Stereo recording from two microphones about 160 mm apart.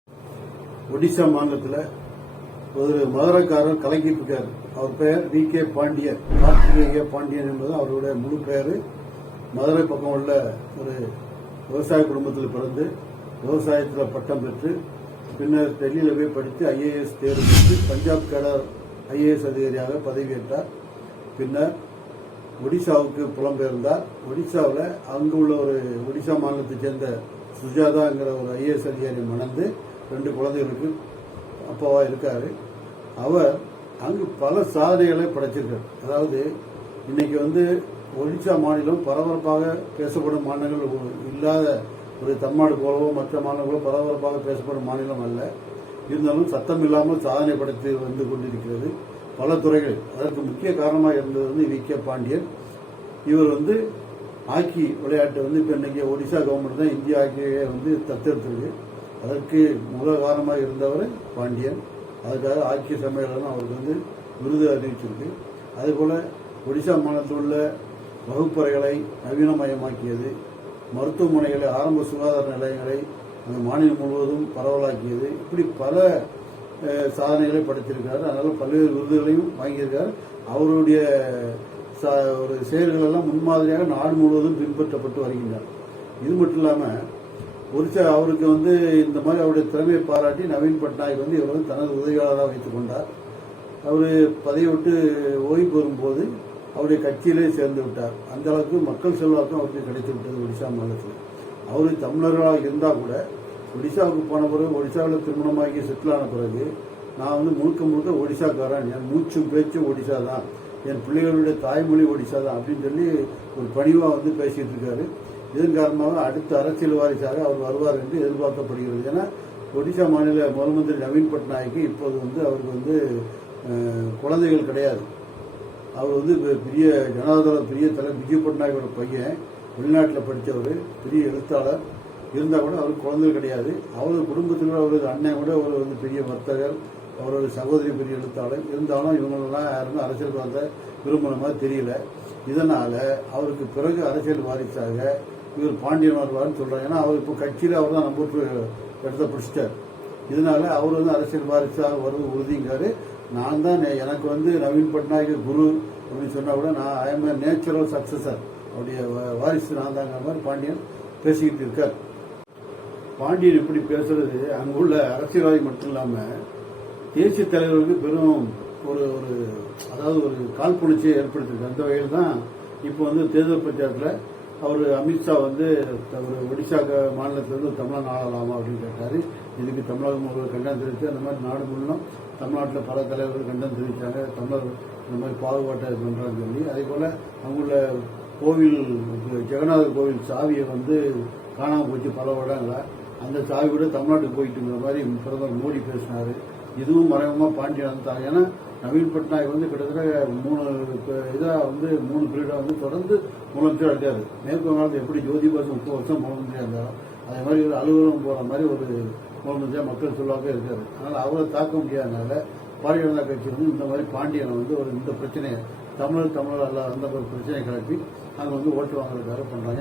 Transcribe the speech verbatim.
ஒடிசா மாநிலத்தில் ஒரு மதுரக்காரர் கலக்கிட்டு இருக்காரு. அவர் பெயர் வி கே பாண்டியன், கார்த்திகேய பாண்டியன் என்பது அவருடைய முழு பெயர். மதுரை பக்கம் உள்ள ஒரு விவசாய குடும்பத்தில் பிறந்து விவசாயத்தில் பட்டம் பெற்று பின்னர் டெல்லியில் போய் படித்து ஐஏஎஸ் தேர்வு பெற்று பஞ்சாப் கேடர் ஐஏஎஸ் அதிகாரியாக பதவியேற்றார். பின்னர் ஒடிசாவுக்கு புலம்பெயர்ந்தார். ஒடிசாவில் அங்கு உள்ள ஒரு ஒடிசா மாநிலத்தைச் சேர்ந்த சுஜாதாங்கிற ஒரு ஐஏஎஸ் அதிகாரி மணந்து ரெண்டு குழந்தைகளுக்கு அப்பாவா இருக்காரு. அவர் அங்கு பல சாதனைகளை படைச்சிருக்கார். அதாவது இன்னைக்கு வந்து ஒடிசா மாநிலம் பரபரப்பாக பேசப்படும் மாநிலங்கள் இல்லாத ஒரு தமிழ்நாடு போலவோ மற்ற மாநிலங்களோ பரபரப்பாக பேசப்படும் மாநிலம் அல்ல. இருந்தாலும் சத்தம் இல்லாமல் சாதனை படைத்து வந்து கொண்டிருக்கிறது பல துறைகள். அதற்கு முக்கிய காரணமாக இருந்தது வந்து வி கே பாண்டியன். இவர் வந்து ஹாக்கி விளையாட்டை வந்து இப்போ இன்னைக்கு ஒடிசா கவர்மெண்ட் தான் இந்திய ஹாக்கியை வந்து தத்தெடுத்திருக்கு. அதற்கு முதல் காரணமாக இருந்தவர் பாண்டியன். அதுக்காக ஹாக்கி சம்மேளனம் அவருக்கு வந்து விருது அறிவிச்சிருக்கு. அதேபோல் ஒடிசா மாநிலத்தில் உள்ள வகுப்பறைகளை நவீனமயமாக்கியது, மருத்துவமனைகளை ஆரம்ப சுகாதார நிலையங்களை அந்த மாநிலம் முழுவதும் பரவலாக்கியது, இப்படி பல சாதனைகளை படைத்திருக்காரு. அதனால பல்வேறு விருதுகளையும் வாங்கியிருக்காரு. அவருடைய ஒரு செயல்கள் எல்லாம் முன்மாதிரியாக நாடு முழுவதும் பின்பற்றப்பட்டு வருகின்றன. இது மட்டும் இல்லாமல் ஒரிசா அவருக்கு வந்து இந்த மாதிரி அவருடைய திறமையை பாராட்டி நவீன் பட்நாயக் வந்து இவர் வந்து தனது உதவியாளராக வைத்துக் கொண்டார். அவர் பதவி விட்டு ஓய்வு பெறும்போது அவருடைய கட்சியிலே சேர்ந்து விட்டார். அந்த அளவுக்கு மக்கள் செல்வாக்கும் அவருக்கு கிடைத்து விட்டது ஒடிசா மாநிலத்தில். அவர் தமிழர்களாக இருந்தால் கூட ஒடிசாவுக்கு போன பிறகு ஒடிசாவில் திருமணமாகி செட்டில் ஆன பிறகு நான் வந்து முழுக்க முழுக்க ஒடிசாக்காரன், என் மூச்சு பேச்சு ஒடிசா தான், என் பிள்ளைகளுடைய தாய்மொழி ஒடிசா தான் அப்படின்னு சொல்லி ஒரு பணிவாக வந்து பேசிட்டு இருக்காரு. இதன் காரணமாக அடுத்த அரசியல் வாரிசாக அவர் வருவார் என்று எதிர்பார்க்கப்படுகிறது. ஏன்னா ஒடிசா மாநில முதலமைச்சர் நவீன் பட்நாயக்கு இப்போது வந்து அவருக்கு வந்து குழந்தைகள் கிடையாது. அவர் வந்து பெரிய ஜனதாதள பெரிய தலைவர் பிஜு பட்நாயக்கோட பையன், வெளிநாட்டில் படித்தவர், பெரிய எழுத்தாளர். இருந்தால் கூட அவருக்கு குழந்தைகள் கிடையாது. அவரது குடும்பத்தில் அவரது அண்ணன் கூட ஒரு வந்து பெரிய வர்த்தகர், அவரோட சகோதரி பெரிய எழுத்தாளர். இருந்தாலும் இவங்களெல்லாம் யாருமே அரசியல் பார்த்த விரும்புகிற மாதிரி தெரியல. இதனால அவருக்கு பிறகு அரசியல் வாரிசாக இவர் பாண்டியன் வருவார்னு சொல்றாங்க. ஏன்னா அவர் இப்போ கட்சியில் அவர் தான் நம்பர் இடத்த பிடிச்சிட்டார். இதனால அவர் வந்து அரசியல் வாரிசாக வருவது உறுதிங்காரு. நான் தான் எனக்கு வந்து நவீன் பட்நாயக் குரு அப்படின்னு சொன்னா கூட நான் ஐ எம் நேச்சுரல் சக்சஸர், அவருடைய வாரிசு நான் தாங்கிற மாதிரி பாண்டியன் பேசிக்கிட்டு இருக்கார். பாண்டியன் இப்படி பேசுறது அங்குள்ள அரசியல்வாதி மட்டும் இல்லாம தேசிய தலைவர்களுக்கு பெரும் ஒரு ஒரு அதாவது ஒரு காழ்ப்புணர்ச்சியை ஏற்படுத்திருக்கு. அந்த வகையில் தான் இப்போ வந்து தேர்தல் பிரச்சாரத்தில் அவர் அமித்ஷா வந்து ஒரு ஒடிசா மாநிலத்திலிருந்து தமிழ்நாடு ஆளலாமா அப்படின்னு கேட்டார். இதுக்கு தமிழகம் ஒரு கண்டனம் தெரிவித்து அந்த மாதிரி நாடு முழுவதும் தமிழ்நாட்டில் பல தலைவர்கள் கண்டனம் தெரிவித்தாங்க. தமிழர் இந்த மாதிரி பாகுபாட்டை பண்ணுறான்னு சொல்லி. அதே போல் அவங்கள கோவில் ஜெகநாதர் கோவில் சாவியை வந்து காணாமல் போச்சு பல வருடங்களா, அந்த சாவி கூட தமிழ்நாட்டுக்கு போயிட்டுங்கிற மாதிரி பிரதமர் மோடி பேசினார். இதுவும் மறைமுகமாக பாண்டியன் வந்துட்டாங்க. ஏன்னா நவீன் பட்நாயக் வந்து கிட்டத்தட்ட மூணு இதாக வந்து மூணு பீரியடாக வந்து தொடர்ந்து முதலமைச்சர் அடையாது. மேற்கு வங்காளத்தில் எப்படி ஜோதி பாசு முப்பது வருஷம் முதலமைச்சராக இருந்தாலும் அதே மாதிரி ஒரு அலுவலகம் போகிற மாதிரி ஒரு முதலமைச்சராக மக்கள் சொல்வாக்க இருக்காரு. அதனால் அவரை தாக்க முடியாதனால பாரதிய ஜனதா கட்சி வந்து இந்த மாதிரி பாண்டியனை வந்து ஒரு இந்த பிரச்சனையை தமிழர் தமிழர் அல்ல அந்த ஒரு பிரச்சனையை கிளப்பி அங்கே வந்து ஓட்டு வாங்குறதுக்காக பண்ணுறாங்க.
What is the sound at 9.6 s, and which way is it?
A man's voice, 15° right (ahead or behind).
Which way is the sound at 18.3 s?
15° right (ahead or behind).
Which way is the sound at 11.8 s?
15° right (ahead or behind).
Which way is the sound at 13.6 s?
15° right (ahead or behind).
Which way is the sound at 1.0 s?
15° right (ahead or behind).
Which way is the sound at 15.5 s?
15° right (ahead or behind).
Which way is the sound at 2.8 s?
15° right (ahead or behind).